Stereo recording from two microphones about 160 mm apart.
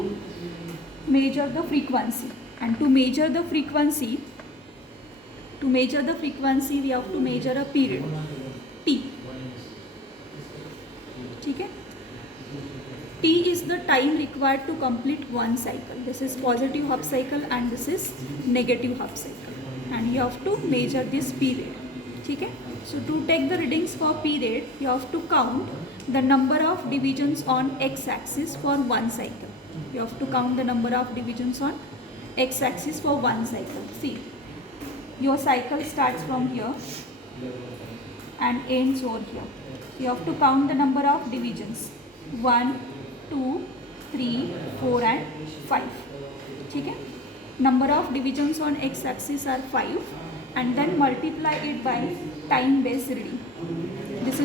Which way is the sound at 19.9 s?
90° left.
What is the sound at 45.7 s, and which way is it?
Speech, 75° left (ahead or behind).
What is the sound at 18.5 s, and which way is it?
A woman's voice, 90° left.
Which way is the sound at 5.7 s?
90° left.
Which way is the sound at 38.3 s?
80° left.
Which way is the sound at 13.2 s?
90° left.